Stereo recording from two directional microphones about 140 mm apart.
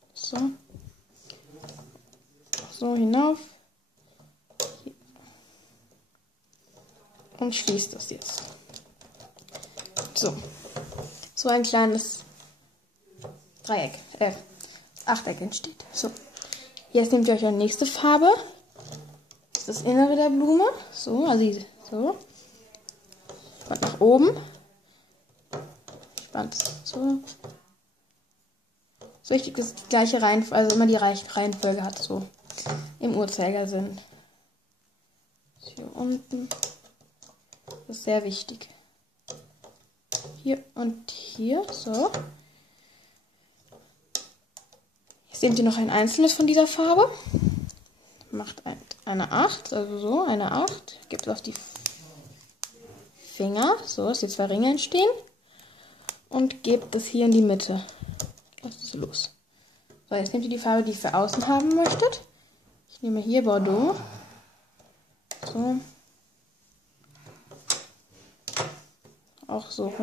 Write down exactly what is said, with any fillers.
So. So hinauf. Hier. Und schließt das jetzt. So. So ein kleines Dreieck, äh, Achteck entsteht. So. Jetzt nehmt ihr euch eine nächste Farbe. Das ist das Innere der Blume. So, also so. Spannt nach oben. Spannt so. So wichtig ist die gleiche Reihenfolge, also immer die Reihenfolge hat, so im Uhrzeigersinn. Hier unten. Das ist sehr wichtig. Hier und hier, so. Jetzt nehmt ihr noch ein einzelnes von dieser Farbe. Macht ein, eine acht, also so, eine acht. Gebt es auf die Finger, so, dass hier zwei Ringe entstehen. Und gebt es hier in die Mitte. Lasst es los. So, jetzt nehmt ihr die Farbe, die ihr für außen haben möchtet. Ich nehme hier Bordeaux. So. Auch so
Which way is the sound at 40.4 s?
35° left (ahead or behind).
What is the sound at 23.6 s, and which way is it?
Speech, 30° left (ahead or behind).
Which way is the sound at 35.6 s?
35° left (ahead or behind).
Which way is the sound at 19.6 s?
25° left (ahead or behind).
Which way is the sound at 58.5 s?
40° left (ahead or behind).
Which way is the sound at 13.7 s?
35° left (ahead or behind).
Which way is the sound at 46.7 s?
40° left (ahead or behind).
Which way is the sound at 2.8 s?
40° left (ahead or behind).